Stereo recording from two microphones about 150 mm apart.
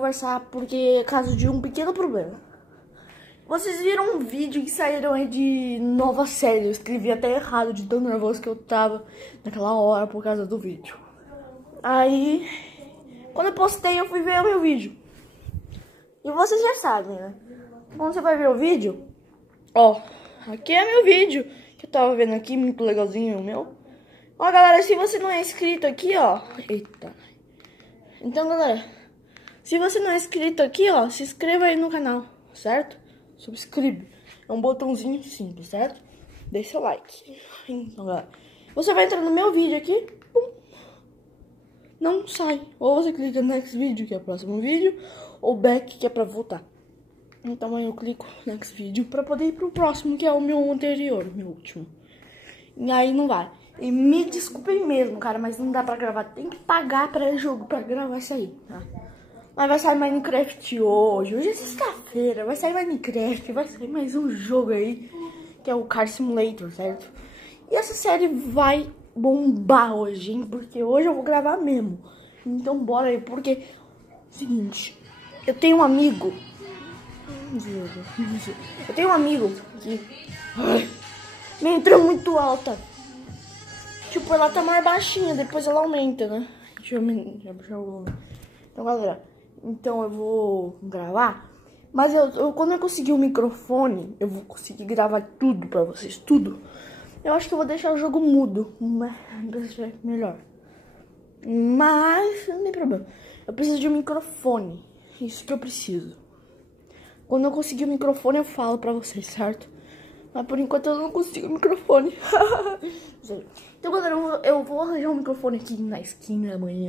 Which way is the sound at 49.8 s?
30° left (ahead or behind).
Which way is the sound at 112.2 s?
20° left (ahead or behind).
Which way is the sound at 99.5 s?
30° left (ahead or behind).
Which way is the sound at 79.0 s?
20° left (ahead or behind).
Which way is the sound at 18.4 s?
15° left (ahead or behind).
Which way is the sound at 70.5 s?
15° left (ahead or behind).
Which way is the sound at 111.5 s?
55° left (ahead or behind).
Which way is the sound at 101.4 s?
55° left (ahead or behind).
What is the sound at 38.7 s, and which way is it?
Speech, 35° left (ahead or behind).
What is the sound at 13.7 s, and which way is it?
A woman's voice, 20° left (ahead or behind).